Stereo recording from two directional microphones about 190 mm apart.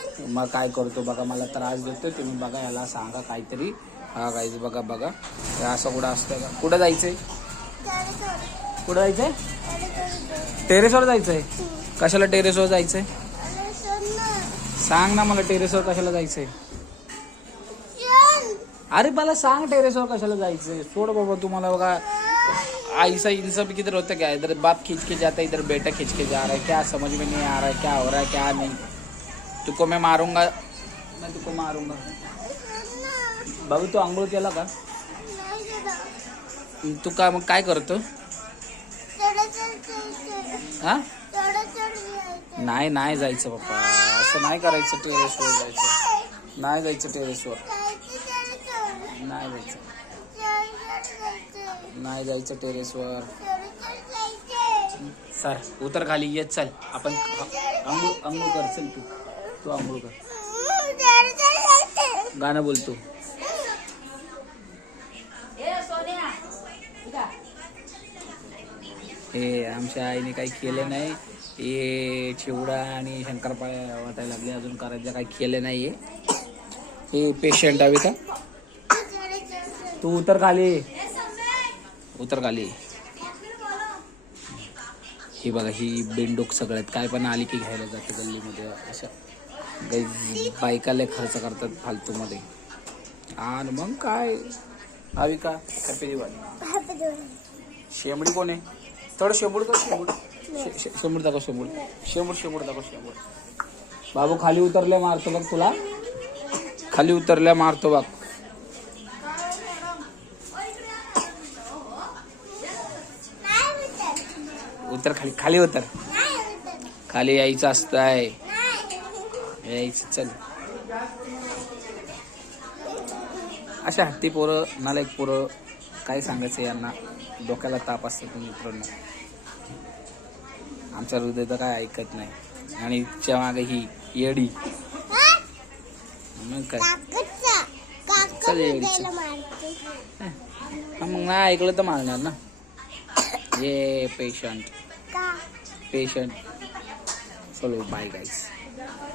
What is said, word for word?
मग काय करतो बघा, मला त्रास देतो तुम्ही बघा, याला सांगा काहीतरी. हा गाईज बघा बघा असं कुठं असतं का? कुठं जायचंय? कुठं जायचंय? टेरेसवर जायचंय. कशाला टेरेसवर जायचंय? सांग ना मला, टेरेसवर कशाला जायचंय? अरे मला सांग टेरेसवर कशाला जायचंय. सोड बाबा तुम्हाला बघा, ऐसा इन सब किधर होता क्या? इधर बाप खींच के जाता है, इधर बेटा खींच के जा रहा है. क्या समझ में नहीं आ रहा है क्या हो रहा है क्या नहीं. तुको मैं मारूंगा, मैं तुको मारूंगा. बाबू तू आंघोळ केला का? तू का मग काय करतो? हा नाही नाही जायचं पप्पा, असं नाही करायचं. टेरेसवर जायचं नाही, जायचं टेरेसवर नाही जायचं, नाही जायचं टेरेसवर. सर उतर खाली, येत चल आपण आंघोळ आंघोळ कर. चल तू तू आंघोळ कर. गाणं बोलतो. हे आमच्या आईने काही केलं नाही. हे चिवडा आणि शंकरपाळ्या वाटायला लागले, अजून करायचं काही केलं नाहीये. हे पेशंट हवे का? तू उतर खाली, उतर खाली. ही बघा ही बेंडूक सगळ्यात काय पण आली की घ्यायला जाते गल्लीमध्ये. अशा बायकाला खर्च करतात फालतू मध्ये. आणि मग काय हवी का? हॅपी दिवाळी. शेंबडी कोण आहे? थोडं शेंबूड कर. शेंबूड शेंबूड दाखव. शेंबूड शेंबूड शेंबूड दाखव. शेंबूड. बाबू खाली उतरल्या मारतो बघ तुला, खाली उतरल्या मारतो बघ. उतर खाली, खाली उतर. खाली यायचं असतं आहे, यायचं. चल अशा हट्टी पोरं, नालायक पोरं, काय सांगायचं यांना, डोक्याला ताप असतात मित्रांनो. आमच्या हृदय तर काय ऐकत नाही. आणि त्या मागे ही येडी, मग काय चल येडीचं. मग नाही ऐकलं तर मारणार ना. ये पेशंट पेशंट. चलो बाय गाइस.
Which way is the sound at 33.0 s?
15° right (ahead or behind).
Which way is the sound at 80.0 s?
15° right (ahead or behind).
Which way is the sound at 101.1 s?
40° right (ahead or behind).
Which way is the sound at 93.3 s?
10° right (ahead or behind).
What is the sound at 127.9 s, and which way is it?
Speech, 10° right (ahead or behind).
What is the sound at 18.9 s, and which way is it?
Speech, centre (ahead or behind).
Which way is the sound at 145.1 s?
10° right (ahead or behind).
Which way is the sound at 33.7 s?
5° right (ahead or behind).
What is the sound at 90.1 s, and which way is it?
Speech, 10° right (ahead or behind).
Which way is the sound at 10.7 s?
10° left (ahead or behind).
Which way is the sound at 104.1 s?
25° right (ahead or behind).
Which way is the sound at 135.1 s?
20° right (ahead or behind).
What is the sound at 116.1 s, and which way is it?
Children playing, 20° right (ahead or behind).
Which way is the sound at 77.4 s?
50° right (ahead or behind).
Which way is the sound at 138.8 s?
25° right (ahead or behind).